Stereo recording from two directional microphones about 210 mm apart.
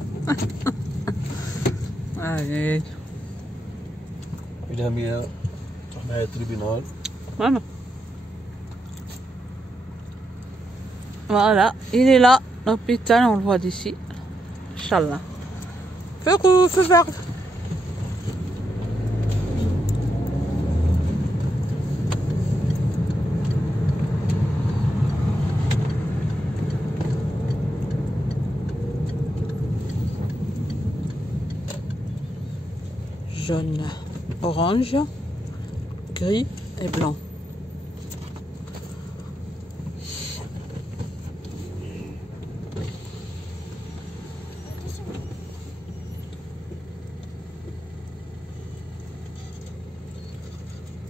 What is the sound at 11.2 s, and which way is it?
Speech, 5° right (ahead or behind).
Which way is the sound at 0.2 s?
15° left (ahead or behind).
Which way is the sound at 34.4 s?
25° left (ahead or behind).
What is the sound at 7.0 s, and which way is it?
Vehicle, centre (ahead or behind).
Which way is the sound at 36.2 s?
20° left (ahead or behind).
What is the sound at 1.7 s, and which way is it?
Vehicle, 10° left (ahead or behind).